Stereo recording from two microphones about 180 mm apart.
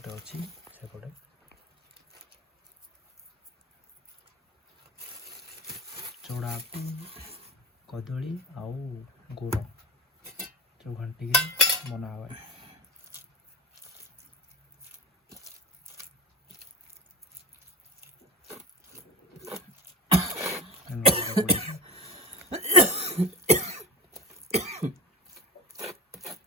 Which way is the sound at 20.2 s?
15° right (ahead or behind).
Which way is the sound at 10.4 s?
Centre (ahead or behind).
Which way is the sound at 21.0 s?
35° right (ahead or behind).